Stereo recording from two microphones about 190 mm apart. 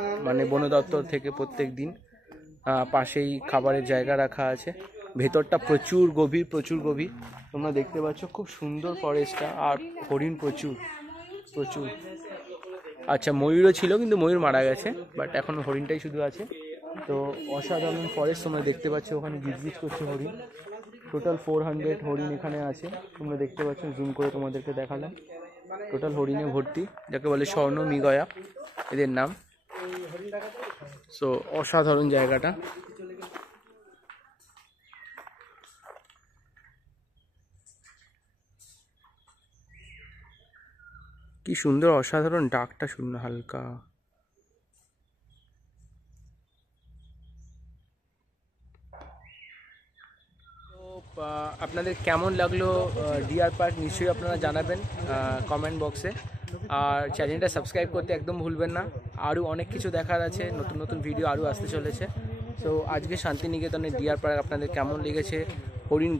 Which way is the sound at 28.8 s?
Centre (ahead or behind).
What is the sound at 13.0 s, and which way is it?
A man's voice, 5° right (ahead or behind).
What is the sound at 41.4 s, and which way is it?
Speech, 15° left (ahead or behind).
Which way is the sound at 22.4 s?
10° right (ahead or behind).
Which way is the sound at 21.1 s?
15° right (ahead or behind).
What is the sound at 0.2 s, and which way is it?
A man's voice, 15° right (ahead or behind).